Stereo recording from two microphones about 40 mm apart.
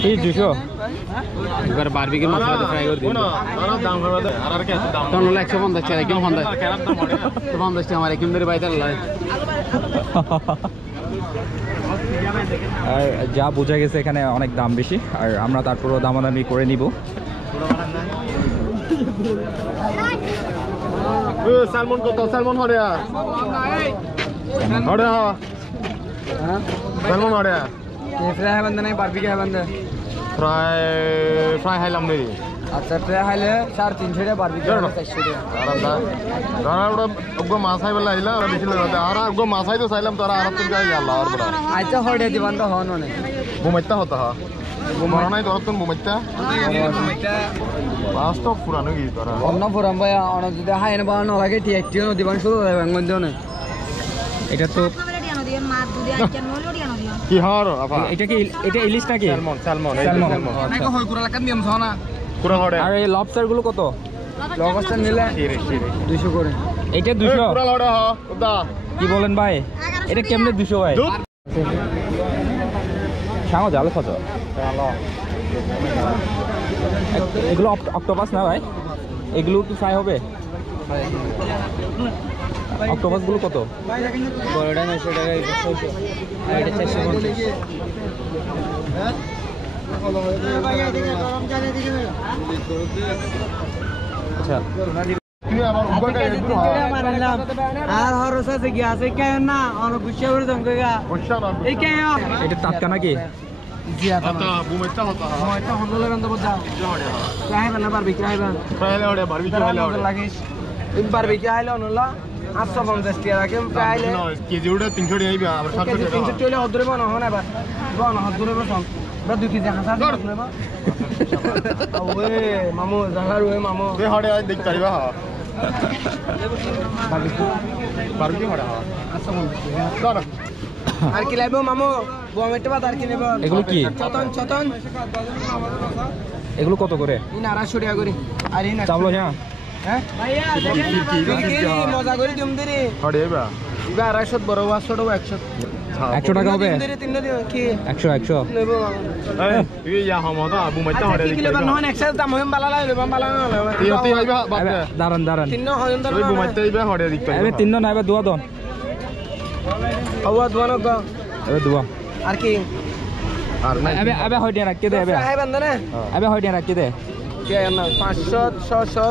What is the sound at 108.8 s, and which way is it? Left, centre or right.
Speech, left.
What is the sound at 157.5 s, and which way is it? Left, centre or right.
Speech, left.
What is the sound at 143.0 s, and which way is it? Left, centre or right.
A man's voice, centre.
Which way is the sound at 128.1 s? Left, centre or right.
Centre.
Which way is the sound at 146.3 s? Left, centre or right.
Centre.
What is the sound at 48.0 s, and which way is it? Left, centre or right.
Speech, left.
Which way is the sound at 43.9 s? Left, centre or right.
Left.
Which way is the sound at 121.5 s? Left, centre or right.
Left.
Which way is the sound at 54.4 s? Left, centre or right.
Left.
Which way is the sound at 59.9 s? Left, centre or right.
Left.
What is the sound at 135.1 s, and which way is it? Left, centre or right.
A man's voice, centre.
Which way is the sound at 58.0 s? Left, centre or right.
Left.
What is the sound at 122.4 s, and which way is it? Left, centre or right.
Speech, centre.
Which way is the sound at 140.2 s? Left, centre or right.
Centre.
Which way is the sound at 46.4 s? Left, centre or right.
Centre.